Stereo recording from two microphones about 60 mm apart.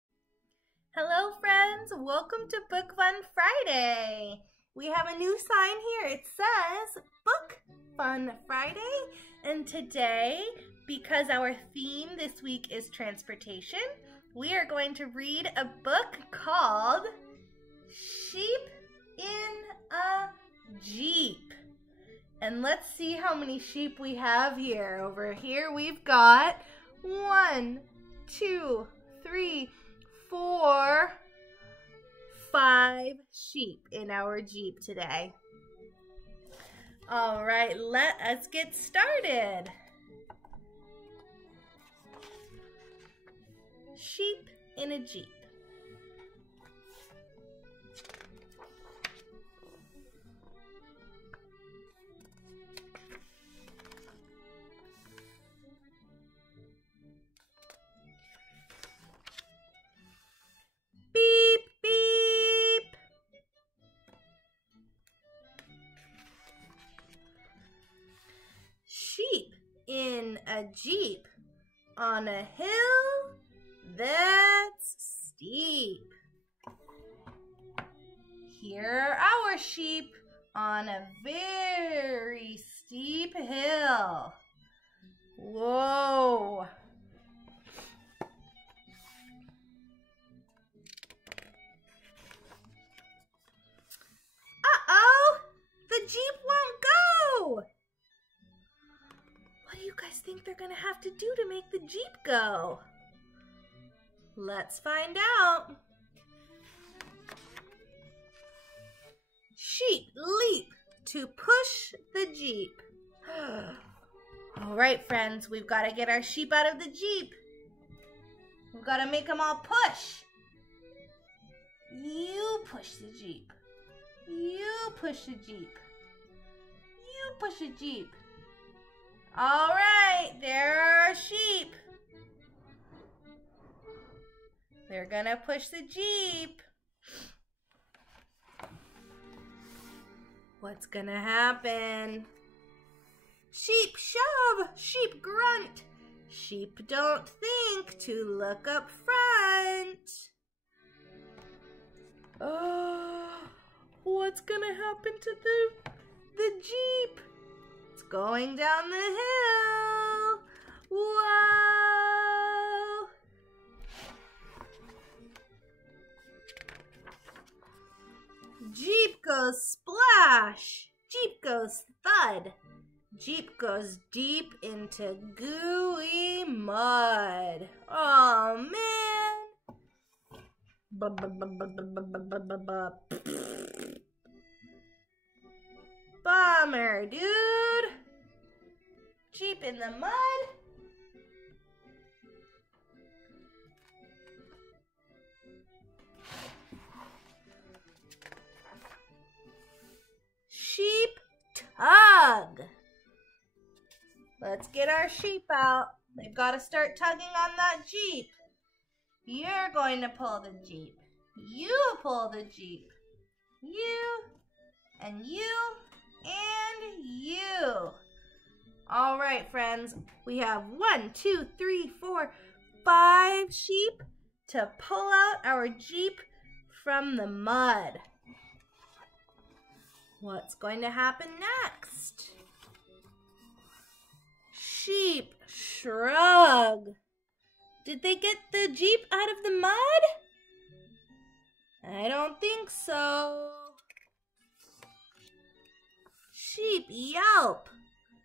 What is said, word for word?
Hello friends, welcome to Book Fun Friday. We have a new sign here. It says Book Fun Friday, and today, because our theme this week is transportation, we are going to read a book called Sheep in a Jeep. And let's see how many sheep we have here. Over here we've got one, two, three, four, five sheep in our Jeep today. All right, let us get started. Sheep in a Jeep. In a Jeep on a hill that's steep. Here are our sheep on a very steep hill. Whoa! Uh-oh! The Jeep won't go! What do you guys think they're gonna have to do to make the Jeep go? Let's find out. Sheep leap to push the Jeep. All right, friends, we've got to get our sheep out of the Jeep. We've got to make them all push. You push the Jeep. You push the Jeep. You push the Jeep. All right, there are our sheep. They're gonna push the Jeep. What's gonna happen? Sheep shove, sheep grunt. Sheep don't think to look up front. Oh, what's gonna happen to the, the Jeep? Going down the hill. Whoa! Jeep goes splash. Jeep goes thud. Jeep goes deep into gooey mud. Oh man! Bummer, dude. Jeep in the mud. Sheep tug. Let's get our sheep out. They've got to start tugging on that Jeep. You're going to pull the Jeep. You pull the Jeep. You and you and you. All right, friends, we have one, two, three, four, five sheep to pull out our Jeep from the mud. What's going to happen next? Sheep shrug. Did they get the Jeep out of the mud? I don't think so. Sheep yelp.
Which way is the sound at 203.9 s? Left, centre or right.
Right.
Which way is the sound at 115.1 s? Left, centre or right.
Centre.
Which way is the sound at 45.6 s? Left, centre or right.
Left.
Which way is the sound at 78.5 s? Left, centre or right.
Centre.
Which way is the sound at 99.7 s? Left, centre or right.
Right.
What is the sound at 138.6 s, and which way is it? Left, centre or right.
Music, centre.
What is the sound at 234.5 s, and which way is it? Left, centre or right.
A child's voice, right.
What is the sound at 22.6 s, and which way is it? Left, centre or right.
A woman's voice, right.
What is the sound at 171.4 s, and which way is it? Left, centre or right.
Speech, right.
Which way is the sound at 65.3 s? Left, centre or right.
Left.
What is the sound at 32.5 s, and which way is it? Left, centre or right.
A woman's voice, right.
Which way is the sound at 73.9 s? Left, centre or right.
Right.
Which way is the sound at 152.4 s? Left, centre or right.
Right.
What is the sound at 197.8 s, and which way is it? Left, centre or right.
Music, centre.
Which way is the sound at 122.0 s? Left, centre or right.
Centre.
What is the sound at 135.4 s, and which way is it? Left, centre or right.
Speech, right.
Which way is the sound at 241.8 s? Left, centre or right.
Right.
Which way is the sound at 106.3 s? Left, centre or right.
Centre.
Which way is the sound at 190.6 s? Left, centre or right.
Left.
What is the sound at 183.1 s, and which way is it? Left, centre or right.
Burping, right.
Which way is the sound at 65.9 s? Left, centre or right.
Centre.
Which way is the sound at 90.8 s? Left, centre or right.
Centre.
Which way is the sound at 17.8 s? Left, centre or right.
Right.